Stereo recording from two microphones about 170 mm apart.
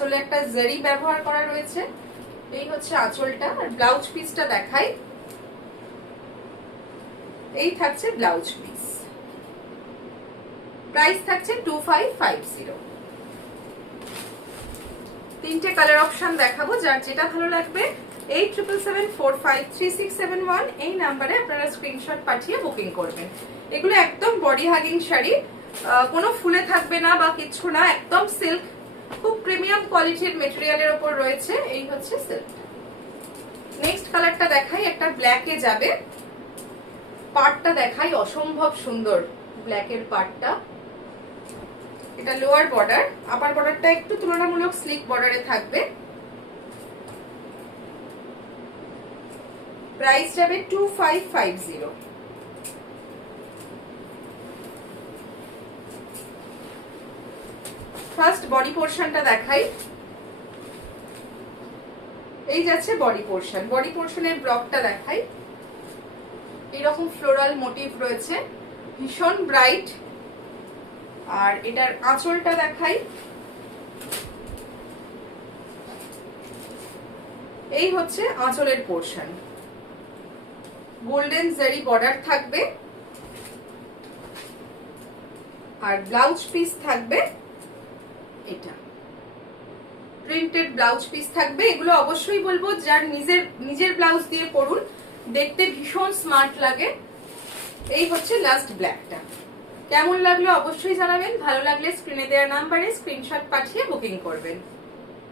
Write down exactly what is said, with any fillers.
আসলে একটা জারি ব্যবহার করা রয়েছে। এই হচ্ছে আঁচলটা, আর ব্লাউজ পিসটা দেখাই। এই থাকছে ব্লাউজ পিস, প্রাইস থাকছে টু ফাইভ ফাইভ জিরো। তিনটে কালার অপশন দেখাবো, যার যেটা ভালো লাগবে eight triple seven four five three six seven one এই নাম্বারে আপনারা স্ক্রিনশট পাঠিয়ে বুকিং করবেন। এগুলো একদম বডি হাগিং শাড়ি, কোনো ফুলে থাকবে না বা কিছু না, একদম সিল্ক, খুব প্রিমিয়াম কোয়ালিটির মেটেরিয়ালের উপর রয়েছে। এই হচ্ছে সিল্ক। নেক্সট কালারটা দেখাই, একটা ব্ল্যাকে যাবে, পার্টটা দেখাই, অসম্ভব সুন্দর ব্ল্যাকের পার্টটা। এটা লোয়ার বর্ডার, আপার বর্ডারটা একটু তুলনামূলক স্লিক বর্ডারে থাকবে। প্রাইস যাবে two five five zero. First body পোর্শনটা দেখাই। এই যাচ্ছে বডি পোর্শন, বডি পোর্শনের ব্লকটা দেখাই। এইরকম ফ্লোরাল মোটিভ রয়েছে, ভীষণ ব্রাইট। আর এটার আঁচলটা দেখাই। এই হচ্ছে আঁচলের পোর্শন, গোল্ডেন জারি বর্ডার থাকবে। আর ব্লাউজ পিস থাকবে এটা, প্রিন্টেড ব্লাউজ পিস থাকবে। এগুলো অবশ্যই বলবো যার নিজের নিজের ব্লাউজ দিয়ে পরুন, দেখতে ভীষণ স্মার্ট লাগে। এই হচ্ছে লাস্ট ব্ল্যাকটা। কেমন লাগলো অবশ্যই জানাবেন, ভালো লাগলে স্ক্রিনে দেওয়া নাম্বারে স্ক্রিনশট পাঠিয়ে বুকিং করবেন।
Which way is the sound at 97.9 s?
20° left (ahead or behind).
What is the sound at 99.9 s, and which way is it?
A woman's voice, 20° left (ahead or behind).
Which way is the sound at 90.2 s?
20° left (ahead or behind).